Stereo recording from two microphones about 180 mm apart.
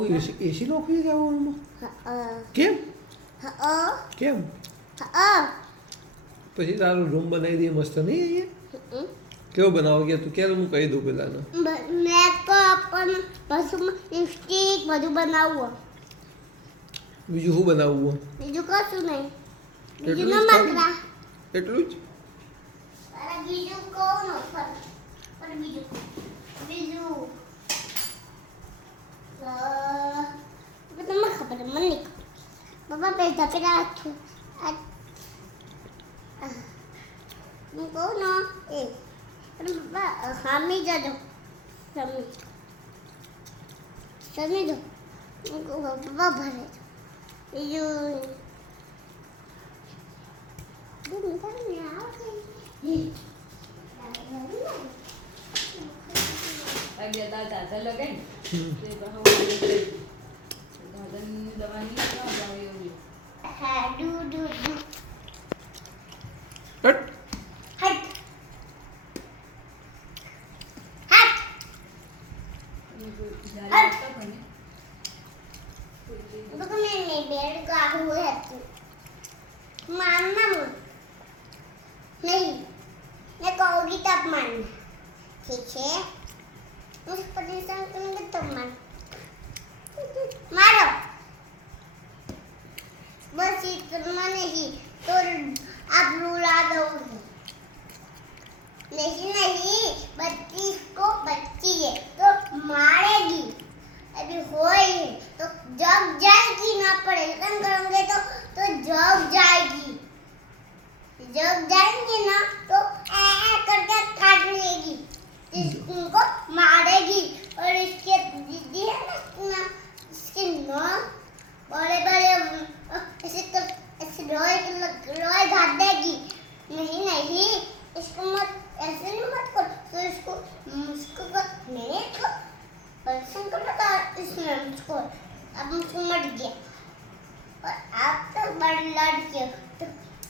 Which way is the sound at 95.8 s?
15° right (ahead or behind).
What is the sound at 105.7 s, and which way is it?
Child singing, 15° right (ahead or behind).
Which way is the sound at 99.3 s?
15° right (ahead or behind).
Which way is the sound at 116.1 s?
10° right (ahead or behind).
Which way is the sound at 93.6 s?
15° right (ahead or behind).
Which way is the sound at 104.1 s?
15° right (ahead or behind).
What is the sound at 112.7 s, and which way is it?
Child singing, 10° right (ahead or behind).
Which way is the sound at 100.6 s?
10° right (ahead or behind).